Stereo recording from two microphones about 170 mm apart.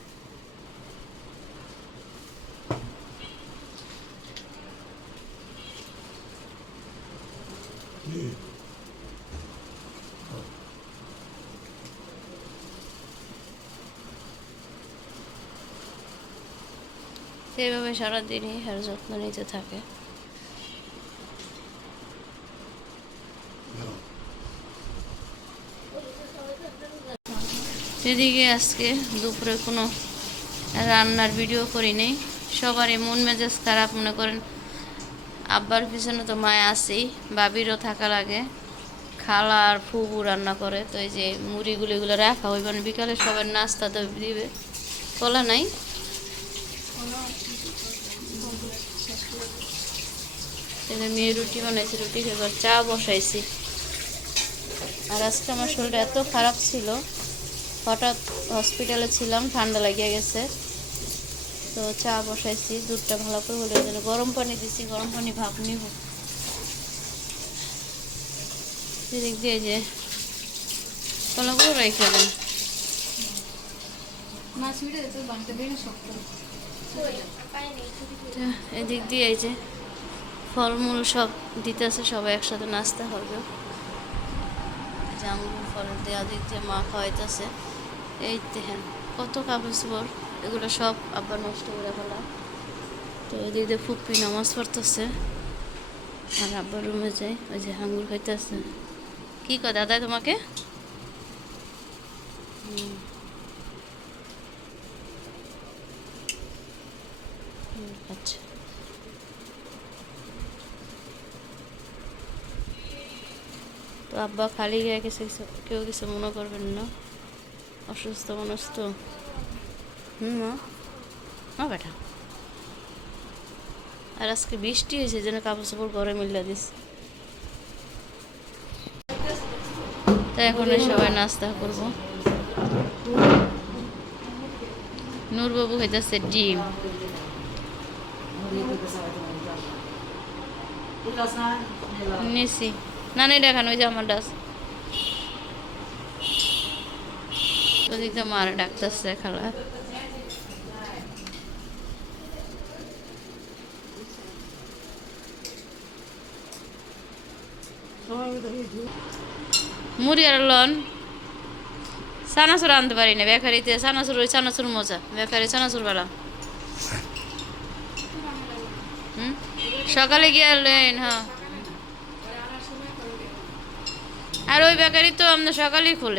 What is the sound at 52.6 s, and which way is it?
Speech, 10° right (ahead or behind).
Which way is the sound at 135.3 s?
5° right (ahead or behind).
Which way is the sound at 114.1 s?
10° right (ahead or behind).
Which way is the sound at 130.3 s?
5° right (ahead or behind).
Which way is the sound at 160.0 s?
5° right (ahead or behind).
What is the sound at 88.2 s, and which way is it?
Speech, centre (ahead or behind).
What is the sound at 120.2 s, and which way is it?
Speech, 10° right (ahead or behind).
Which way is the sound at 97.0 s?
10° right (ahead or behind).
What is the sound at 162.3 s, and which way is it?
A woman's voice, 10° right (ahead or behind).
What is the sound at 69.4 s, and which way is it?
Speech, centre (ahead or behind).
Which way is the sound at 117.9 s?
5° right (ahead or behind).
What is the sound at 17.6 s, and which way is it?
Speech, 5° right (ahead or behind).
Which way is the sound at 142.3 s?
10° right (ahead or behind).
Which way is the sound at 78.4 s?
Centre (ahead or behind).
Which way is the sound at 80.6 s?
5° right (ahead or behind).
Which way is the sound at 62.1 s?
10° left (ahead or behind).